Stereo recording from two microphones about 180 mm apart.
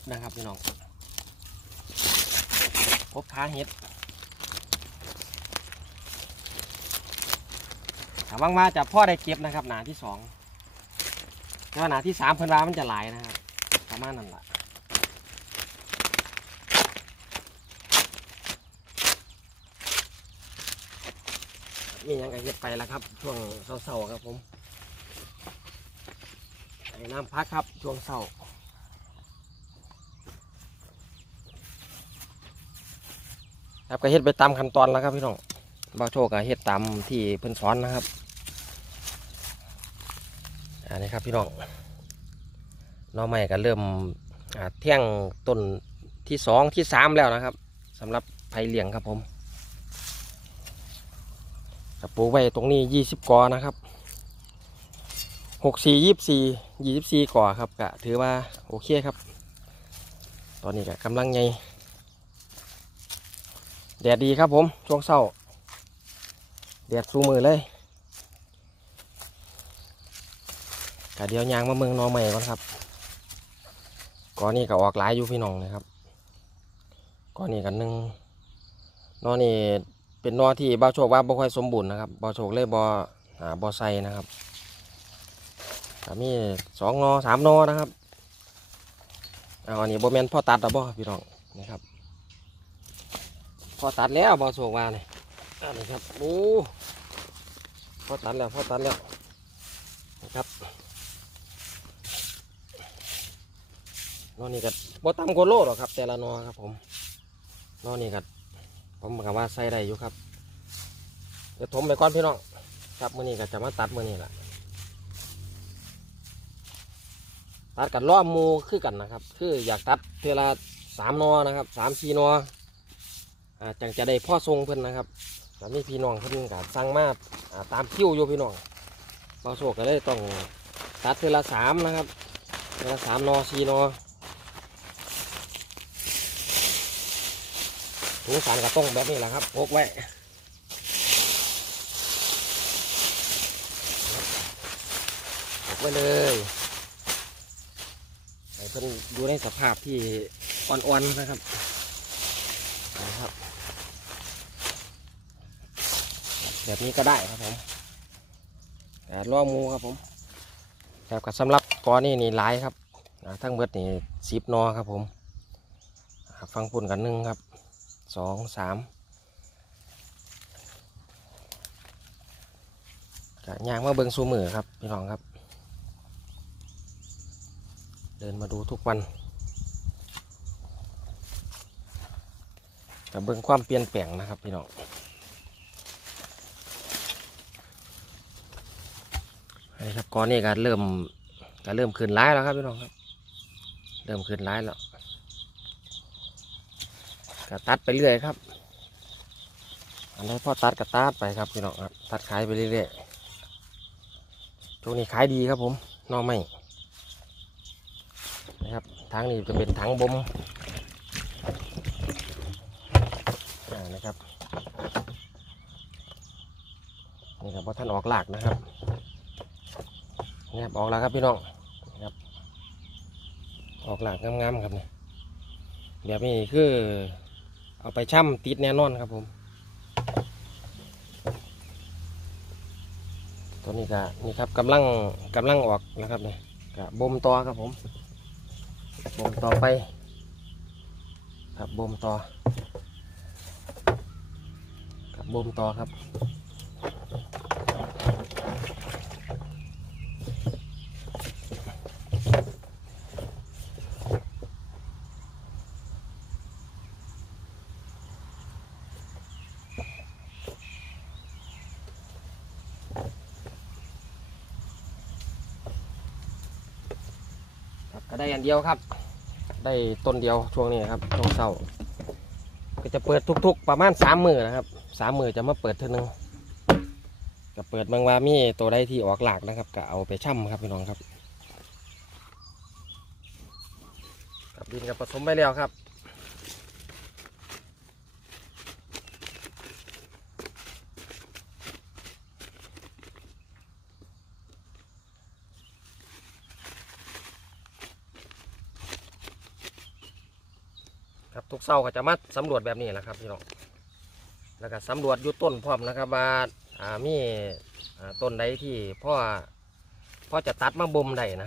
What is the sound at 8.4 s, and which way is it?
Speech, 5° right (ahead or behind).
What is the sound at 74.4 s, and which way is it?
Speech, 5° left (ahead or behind).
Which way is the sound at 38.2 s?
Centre (ahead or behind).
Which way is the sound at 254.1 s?
5° right (ahead or behind).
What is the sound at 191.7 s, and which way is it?
Speech, centre (ahead or behind).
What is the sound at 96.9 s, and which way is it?
Walk, 20° right (ahead or behind).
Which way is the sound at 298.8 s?
Centre (ahead or behind).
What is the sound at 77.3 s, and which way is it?
Speech, centre (ahead or behind).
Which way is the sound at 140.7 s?
45° right (ahead or behind).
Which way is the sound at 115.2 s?
15° right (ahead or behind).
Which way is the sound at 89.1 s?
Centre (ahead or behind).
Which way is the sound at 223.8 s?
35° left (ahead or behind).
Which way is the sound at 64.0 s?
Centre (ahead or behind).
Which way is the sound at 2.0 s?
25° left (ahead or behind).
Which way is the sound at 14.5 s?
10° left (ahead or behind).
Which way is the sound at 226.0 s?
40° left (ahead or behind).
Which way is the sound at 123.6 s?
35° right (ahead or behind).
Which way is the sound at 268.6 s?
20° left (ahead or behind).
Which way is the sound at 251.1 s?
Centre (ahead or behind).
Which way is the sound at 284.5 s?
5° left (ahead or behind).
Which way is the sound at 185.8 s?
Centre (ahead or behind).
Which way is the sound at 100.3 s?
35° right (ahead or behind).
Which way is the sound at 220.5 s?
20° left (ahead or behind).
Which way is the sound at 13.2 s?
15° left (ahead or behind).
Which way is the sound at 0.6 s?
25° left (ahead or behind).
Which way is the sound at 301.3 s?
10° left (ahead or behind).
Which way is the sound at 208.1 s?
10° left (ahead or behind).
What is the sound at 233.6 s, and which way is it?
Speech, 25° left (ahead or behind).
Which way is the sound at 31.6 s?
10° right (ahead or behind).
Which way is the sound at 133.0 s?
35° right (ahead or behind).